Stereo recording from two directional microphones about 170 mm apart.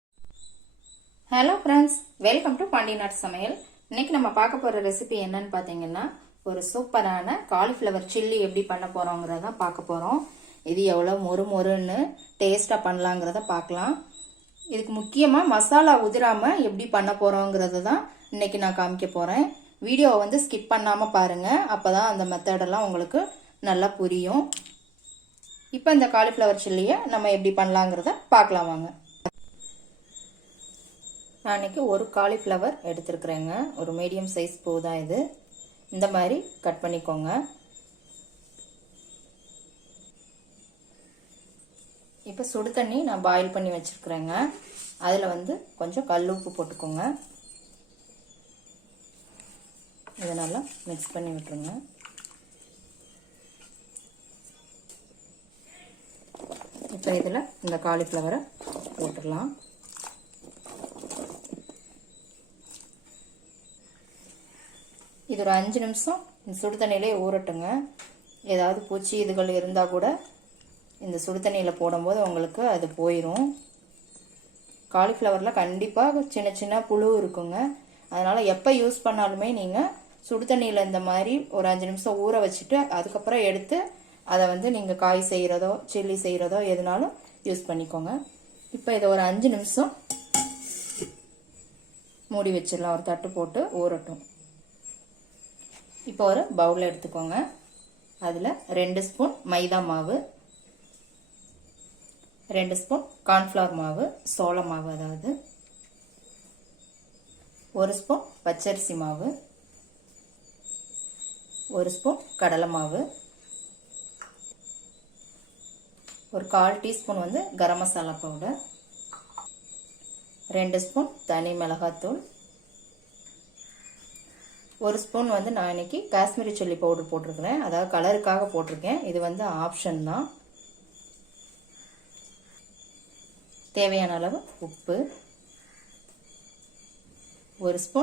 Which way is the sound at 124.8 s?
35° right (ahead or behind).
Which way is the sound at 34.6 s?
20° right (ahead or behind).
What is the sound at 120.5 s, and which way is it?
A woman's voice, 35° right (ahead or behind).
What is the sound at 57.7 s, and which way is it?
Speech, 25° right (ahead or behind).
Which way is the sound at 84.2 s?
30° right (ahead or behind).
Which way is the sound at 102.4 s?
40° right (ahead or behind).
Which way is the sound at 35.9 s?
35° right (ahead or behind).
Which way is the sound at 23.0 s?
30° right (ahead or behind).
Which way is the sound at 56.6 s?
25° right (ahead or behind).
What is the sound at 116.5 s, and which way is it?
A woman's voice, 40° right (ahead or behind).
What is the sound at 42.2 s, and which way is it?
Speech, 25° right (ahead or behind).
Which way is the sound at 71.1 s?
40° right (ahead or behind).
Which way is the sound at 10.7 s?
25° right (ahead or behind).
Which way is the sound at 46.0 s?
35° right (ahead or behind).